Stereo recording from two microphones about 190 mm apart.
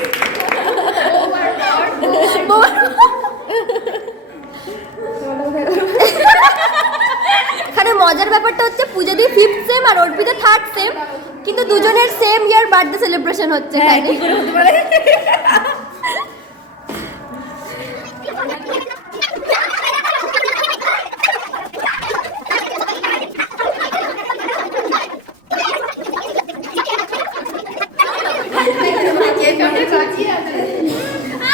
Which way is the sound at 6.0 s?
15° right (ahead or behind).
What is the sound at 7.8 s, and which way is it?
A woman's voice, 15° right (ahead or behind).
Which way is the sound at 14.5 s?
45° left (ahead or behind).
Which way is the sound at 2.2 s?
20° right (ahead or behind).